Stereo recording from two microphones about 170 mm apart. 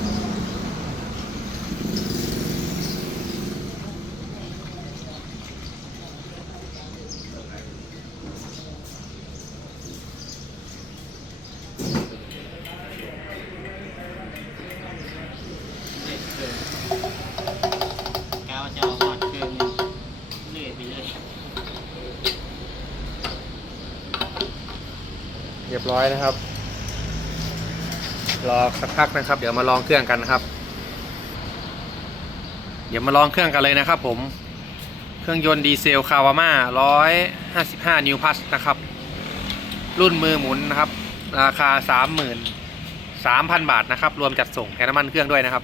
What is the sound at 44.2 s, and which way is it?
Speech, 20° right (ahead or behind).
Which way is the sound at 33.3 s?
20° right (ahead or behind).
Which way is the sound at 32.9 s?
5° right (ahead or behind).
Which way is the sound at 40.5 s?
10° right (ahead or behind).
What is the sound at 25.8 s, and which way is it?
Speech, 10° right (ahead or behind).